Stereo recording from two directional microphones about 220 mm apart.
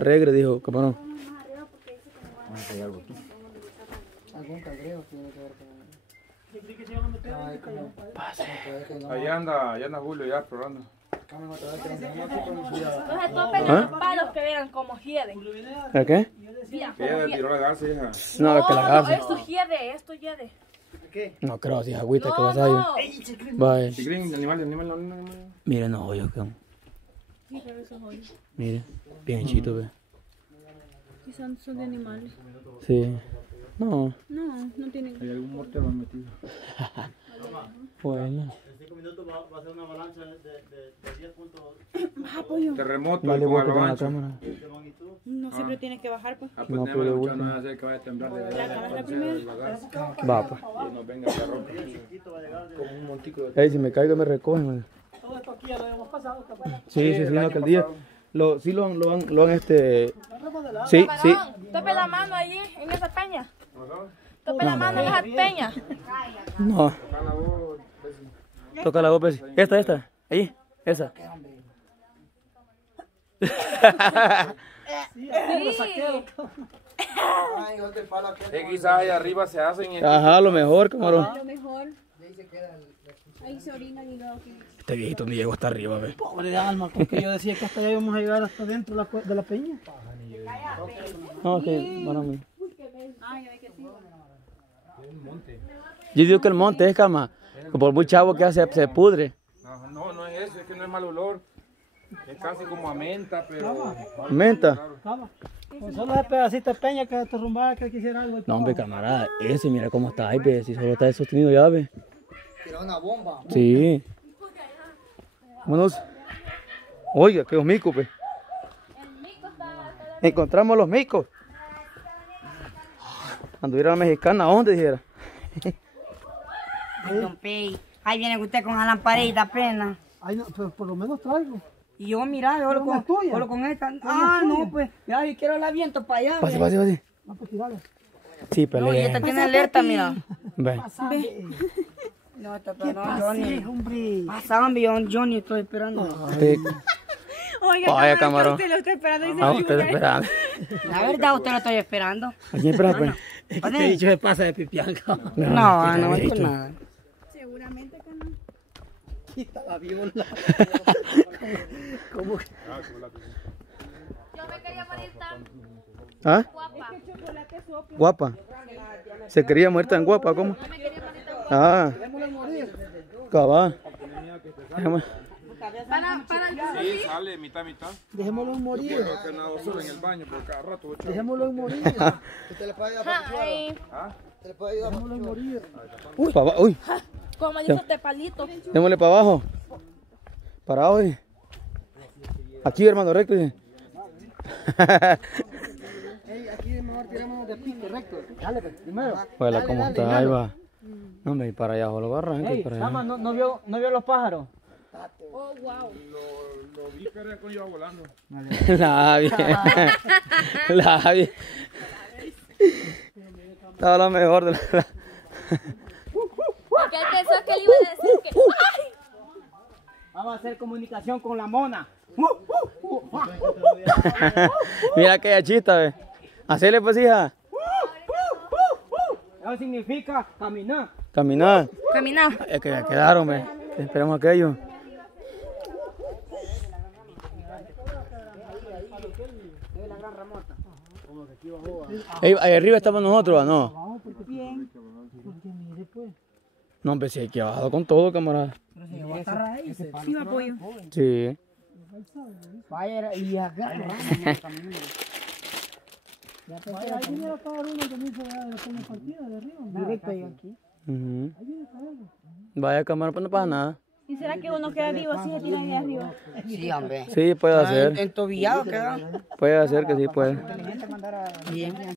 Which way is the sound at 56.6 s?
25° right (ahead or behind).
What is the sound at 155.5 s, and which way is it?
Speech, centre (ahead or behind).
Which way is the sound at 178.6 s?
50° right (ahead or behind).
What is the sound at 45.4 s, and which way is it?
Speech, 30° right (ahead or behind).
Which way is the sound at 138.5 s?
10° right (ahead or behind).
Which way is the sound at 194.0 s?
40° right (ahead or behind).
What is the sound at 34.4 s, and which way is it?
Speech, 55° right (ahead or behind).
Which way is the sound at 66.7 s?
15° right (ahead or behind).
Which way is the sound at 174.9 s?
20° right (ahead or behind).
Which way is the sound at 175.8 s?
55° left (ahead or behind).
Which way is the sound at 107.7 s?
45° left (ahead or behind).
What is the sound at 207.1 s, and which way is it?
Speech, 60° right (ahead or behind).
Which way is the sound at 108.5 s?
30° right (ahead or behind).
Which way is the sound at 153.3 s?
55° right (ahead or behind).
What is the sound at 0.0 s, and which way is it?
Speech, 35° right (ahead or behind).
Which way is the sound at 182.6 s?
40° right (ahead or behind).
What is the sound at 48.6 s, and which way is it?
Speech, 30° right (ahead or behind).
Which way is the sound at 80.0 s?
30° right (ahead or behind).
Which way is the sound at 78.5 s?
5° right (ahead or behind).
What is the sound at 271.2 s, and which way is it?
Speech, 20° left (ahead or behind).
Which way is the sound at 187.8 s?
30° left (ahead or behind).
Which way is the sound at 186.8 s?
20° left (ahead or behind).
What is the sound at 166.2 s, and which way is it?
A man's voice, 15° right (ahead or behind).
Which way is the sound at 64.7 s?
10° left (ahead or behind).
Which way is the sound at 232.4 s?
20° right (ahead or behind).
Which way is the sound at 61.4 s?
15° right (ahead or behind).